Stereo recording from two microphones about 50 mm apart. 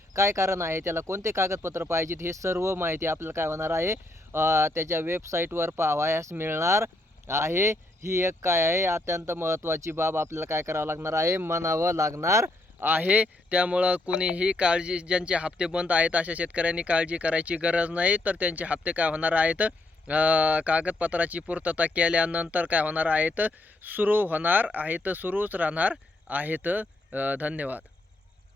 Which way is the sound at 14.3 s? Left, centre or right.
Right.